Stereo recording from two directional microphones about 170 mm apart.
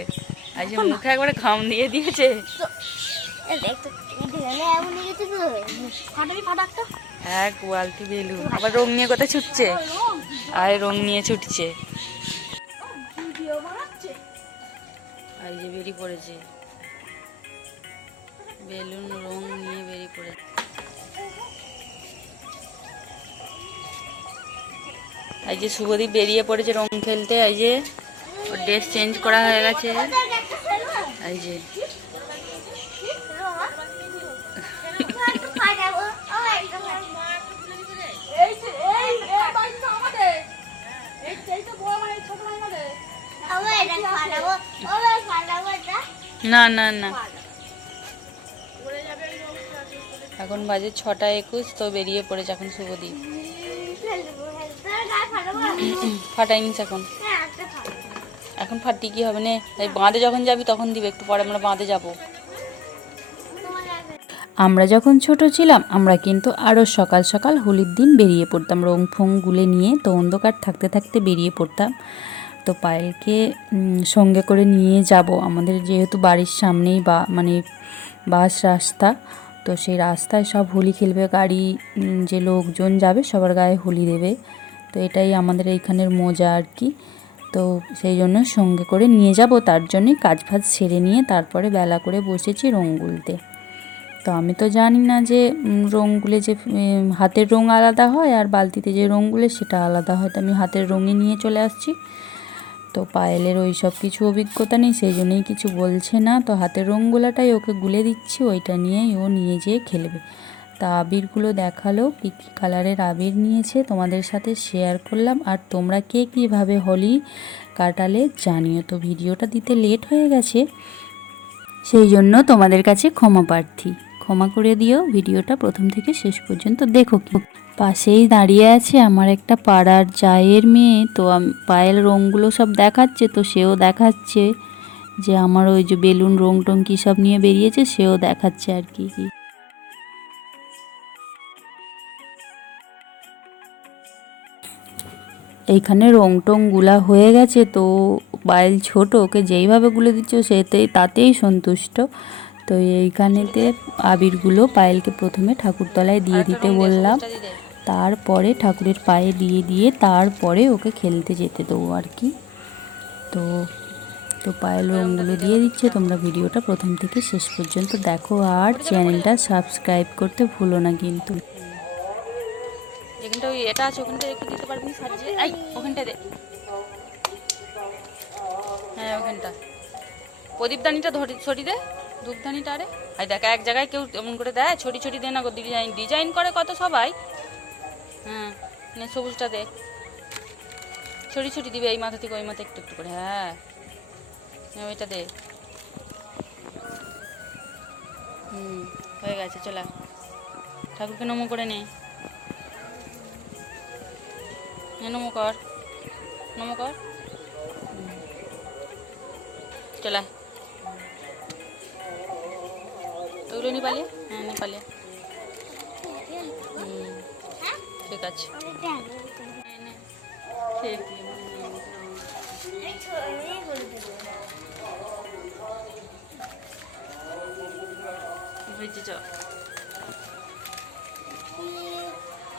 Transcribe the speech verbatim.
আজ মুখে একবারে ঘাম দিয়ে দিয়েছে। এক বালতি বেলুন, আবার রং নিয়ে কোথায় ছুটছে, আর রং নিয়ে ছুটছে। আর যে বেরিয়ে পড়েছে বেলুন রং নিয়ে বেরিয়ে পড়েছে। এই যে শুভদীপ বেরিয়ে পড়েছে রং খেলতে। এই যে ওর ড্রেস চেঞ্জ করা হয়ে গেছে। এই যে না না না এখন বাজে ছটা একুশ, তো বেরিয়ে পড়েছে এখন শুভদীপ। ফাটাইনিস এখন, এখন ফাটি কি হবে না, এই বাঁধে যখন যাবি তখন দিবে, একটু পরে আমরা বাঁধে যাবো। আমরা যখন ছোট ছিলাম আমরা কিন্তু আরও সকাল সকাল হোলির দিন বেরিয়ে পড়তাম রং ফং গুলে নিয়ে। তো অন্ধকার থাকতে থাকতে বেরিয়ে পড়তাম। তো পায়েলকে সঙ্গে করে নিয়ে যাব, আমাদের যেহেতু বাড়ির সামনেই বা মানে বাস রাস্তা, তো সেই রাস্তায় সব হোলি খেলবে, গাড়ি যে লোকজন যাবে সবার গায়ে হোলি দেবে। তো এটাই আমাদের এইখানের মজা আর কি। তো সেই জন্য সঙ্গে করে নিয়ে যাব, তার জন্যই কাজ ফাজ সেরে নিয়ে তারপরে বেলা করে বসেছি রং গুলতে। তো আমি তো জানি না যে রঙগুলো যে হাতের রং আলাদা হয় আর বালতিতে যে রঙগুলো সেটা আলাদা হয়। তো আমি হাতের রঙে নিয়ে চলে আসছি। তো পায়েলের ওই সব কিছু অভিজ্ঞতা নেই, সেই জন্যই কিছু বলছে না। তো হাতের রঙগুলোটাই ওকে গুলে দিচ্ছি, ওইটা নিয়েই ও নিয়ে যেয়ে খেলবে। তা আবিরগুলো দেখালো, কী কী কালারের আবির নিয়েছে তোমাদের সাথে শেয়ার করলাম। আর তোমরা কে কীভাবে হোলি কাটালে জানিও। তো ভিডিওটা দিতে লেট হয়ে গেছে, সেই জন্য তোমাদের কাছে ক্ষমা প্রার্থী, ক্ষমা করে দিও। ভিডিওটা প্রথম থেকে শেষ পর্যন্ত দেখো। পাশেই দাঁড়িয়ে আছে আমার একটা পাড়ার জায়ের মেয়ে। তো পায়েল রঙগুলো সব দেখাচ্ছে, তো সেও দেখাচ্ছে যে আমার ওই যে বেলুন রং টং কী সব নিয়ে বেরিয়েছে, সেও দেখাচ্ছে আর কি। এইখানে রং টং গুলা হয়ে গেছে। তো পায়েল ছোট, ওকে যেইভাবে গুলে দিচ্ছ সেতেই তাতেই সন্তুষ্ট। তো এইখানেতে আবিরগুলো পায়েলকে প্রথমে ঠাকুরতলায় দিয়ে দিতে বললাম, তারপরে ঠাকুরের পায়ে দিয়ে দিয়ে তারপরে ওকে খেলতে যেতে দেবো আর কি। তো তো পায়েল রঙগুলো দিয়ে দিচ্ছে। তোমরা ভিডিওটা প্রথম থেকে শেষ পর্যন্ত দেখো, আর চ্যানেলটা সাবস্ক্রাইব করতে ভুলো না কিন্তু। যেখানটা ওই এটা আছে ওখানটা একটু দিতে পারবি সাজিয়ে, এই ওখানটা দে, হ্যাঁ ওখানটা প্রদীপদানিটা ধরে ছড়ি দে, ধূপদানিটা। আরে আই দেখ এক জায়গায় কেউ এমন করে দেয়, ছড়ি ছড়ি দে না গো, ডিজাইন ডিজাইন করে কত সবাই। হ্যাঁ নে সবুজটা দে, ছড়ি ছড়ি দিবে এই মাথা থেকে ওই মাথা একটু একটু করে। হ্যাঁ ওইটা দে। হুম হয়ে গেছে, চলা ঠাকুরকে নমো করে নে, নমো কর, নমো কর, চলা ওগুলো নিপালিয়ে। হ্যাঁ নিপালিয়ে, হুম ঠিক আছে। হয়েছে চ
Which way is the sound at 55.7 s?
5° right (ahead or behind).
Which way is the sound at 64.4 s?
30° left (ahead or behind).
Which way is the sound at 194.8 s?
5° left (ahead or behind).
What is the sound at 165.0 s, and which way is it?
Speech, 5° left (ahead or behind).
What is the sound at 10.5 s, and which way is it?
Speech, 5° right (ahead or behind).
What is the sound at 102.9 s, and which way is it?
Speech, 30° left (ahead or behind).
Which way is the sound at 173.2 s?
5° left (ahead or behind).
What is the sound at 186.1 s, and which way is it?
A woman's voice, centre (ahead or behind).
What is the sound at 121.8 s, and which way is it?
A woman's voice, 30° left (ahead or behind).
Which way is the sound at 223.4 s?
35° right (ahead or behind).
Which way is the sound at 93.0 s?
25° left (ahead or behind).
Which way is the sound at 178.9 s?
Centre (ahead or behind).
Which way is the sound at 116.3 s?
25° left (ahead or behind).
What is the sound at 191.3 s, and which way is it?
A woman's voice, 5° left (ahead or behind).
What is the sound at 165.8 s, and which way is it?
A woman's voice, 30° left (ahead or behind).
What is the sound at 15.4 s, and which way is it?
Speech, 15° left (ahead or behind).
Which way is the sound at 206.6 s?
5° right (ahead or behind).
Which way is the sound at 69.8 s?
30° left (ahead or behind).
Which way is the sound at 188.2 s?
Centre (ahead or behind).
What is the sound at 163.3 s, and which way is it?
Speech, 25° left (ahead or behind).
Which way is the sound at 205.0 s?
Centre (ahead or behind).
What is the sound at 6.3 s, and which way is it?
Speech, 35° right (ahead or behind).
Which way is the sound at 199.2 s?
Centre (ahead or behind).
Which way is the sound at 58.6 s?
Centre (ahead or behind).